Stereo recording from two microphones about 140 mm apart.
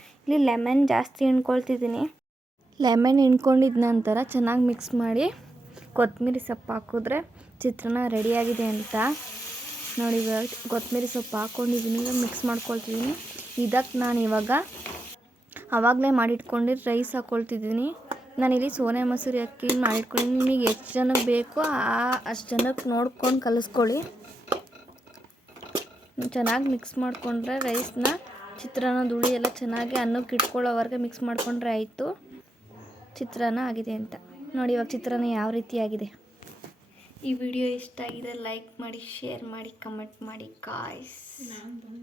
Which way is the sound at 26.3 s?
5° left (ahead or behind).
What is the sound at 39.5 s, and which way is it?
Speech, 25° left (ahead or behind).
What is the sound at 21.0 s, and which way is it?
Speech, 10° right (ahead or behind).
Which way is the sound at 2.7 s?
30° right (ahead or behind).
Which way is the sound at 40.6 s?
15° left (ahead or behind).